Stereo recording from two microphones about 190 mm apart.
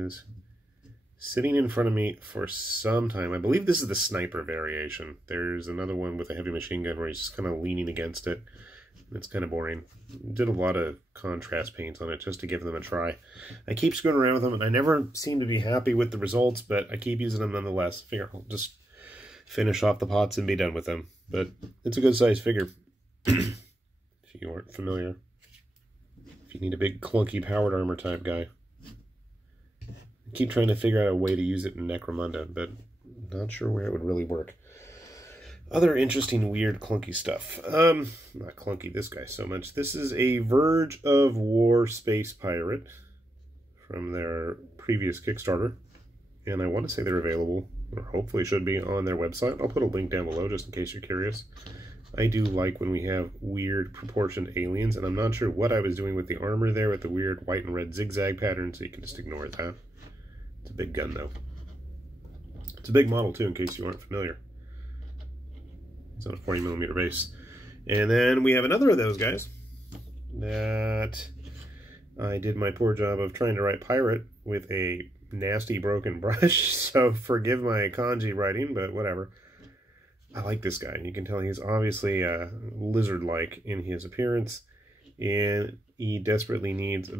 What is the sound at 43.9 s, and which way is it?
Speech, 15° right (ahead or behind).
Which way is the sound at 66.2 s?
20° right (ahead or behind).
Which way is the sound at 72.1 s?
15° right (ahead or behind).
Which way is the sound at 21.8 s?
5° right (ahead or behind).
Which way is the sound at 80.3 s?
15° right (ahead or behind).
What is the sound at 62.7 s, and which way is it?
Speech, 15° right (ahead or behind).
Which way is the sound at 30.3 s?
10° right (ahead or behind).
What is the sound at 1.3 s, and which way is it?
Speech, 10° right (ahead or behind).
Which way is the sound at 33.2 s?
5° left (ahead or behind).